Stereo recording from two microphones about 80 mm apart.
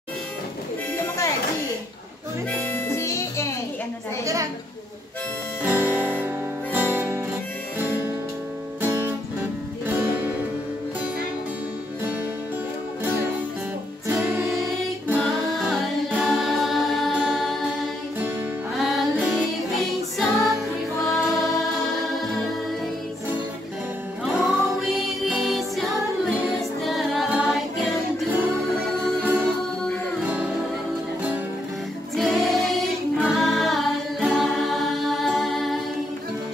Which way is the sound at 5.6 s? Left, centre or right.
Right.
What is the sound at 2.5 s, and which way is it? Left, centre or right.
Music, left.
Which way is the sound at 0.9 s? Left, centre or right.
Left.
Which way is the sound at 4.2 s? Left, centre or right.
Right.